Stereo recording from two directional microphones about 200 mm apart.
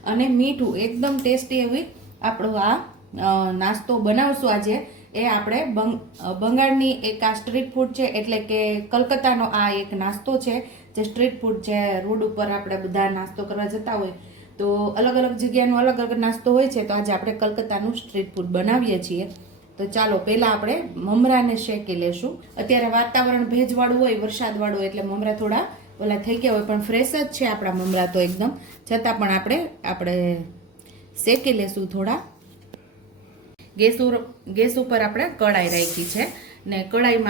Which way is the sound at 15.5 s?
35° right (ahead or behind).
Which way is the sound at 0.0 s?
45° right (ahead or behind).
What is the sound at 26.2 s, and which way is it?
Speech, 40° right (ahead or behind).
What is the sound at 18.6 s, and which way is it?
Speech, 40° right (ahead or behind).